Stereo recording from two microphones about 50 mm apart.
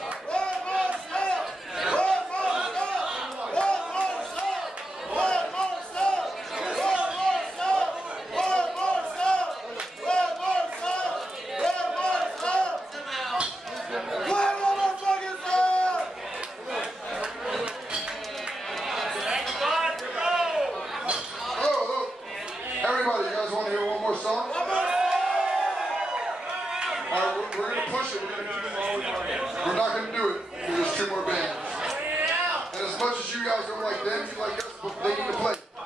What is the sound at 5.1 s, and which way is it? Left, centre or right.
Battle cry, centre.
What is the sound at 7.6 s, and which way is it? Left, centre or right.
Chatter, centre.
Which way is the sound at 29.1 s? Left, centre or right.
Centre.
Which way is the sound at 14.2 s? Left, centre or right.
Centre.